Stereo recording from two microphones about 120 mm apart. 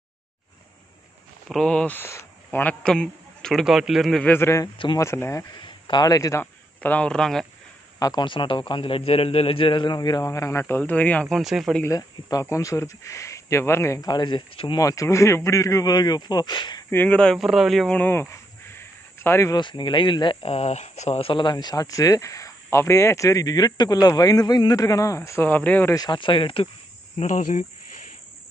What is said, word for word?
Pros வணக்கம், சுடுகாட்டிலேருந்து பேசுகிறேன். சும்மா சொன்னேன், காலேஜ் தான் இப்போ தான் விட்றாங்க. அக்கௌண்ட்ஸ் நாட்டை உட்காந்து லெட்ஜர் எழுது லெட்ஜர் எழுதுன்னு உயிரை வாங்குறாங்க. நான் டுவெல்த்து வரையும் அக்கௌண்ட்ஸே படிக்கல, இப்போ அக்கௌண்ட்ஸ் வருது. இங்கே பாருங்க என் காலேஜ் சும்மா சுடு எப்படி இருக்குது பாருங்க. அப்போ எங்கடா எப்படா வெளியே போகணும். சாரி ப்ரோஸ், இன்றைக்கி லைவ் இல்லை. ஸோ அதை சொல்ல தான் ஷார்ட்ஸு அப்படியே. சரி, இது இருட்டுக்குள்ளே பயந்து போய் நின்றுட்டுருக்கேண்ணா. ஸோ அப்படியே ஒரு ஷார்ட்ஸாக எடுத்து என்னடா அது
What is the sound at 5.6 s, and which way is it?
A man's voice, 40° left (ahead or behind).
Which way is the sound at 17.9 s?
15° left (ahead or behind).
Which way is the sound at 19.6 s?
40° left (ahead or behind).